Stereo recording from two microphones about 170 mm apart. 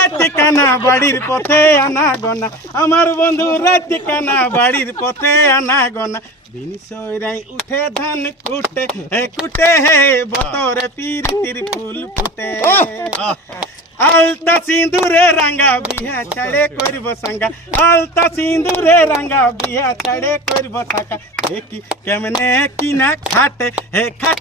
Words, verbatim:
ঠিকানা বাড়ির পথে আনা গনা আমার বন্ধু রাত ঠিকানা বাড়ির পথে আনা গনা দিন সইরাই উঠে ধান কুটে হে কুটে হে বতরে পিরিতির ফুল ফুটে আলতা সিঁদুরে রাঙ্গা বিহা ছাড়ে করব সাঙ্গা আলতা সিঁদুরে রাঙ্গা বিহা ছাড়ে করব সাকা দেখি কেমনে কিনা খাটে হে খাটে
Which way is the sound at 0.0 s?
15° left (ahead or behind).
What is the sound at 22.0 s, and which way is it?
Speech, 15° left (ahead or behind).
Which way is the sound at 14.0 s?
10° left (ahead or behind).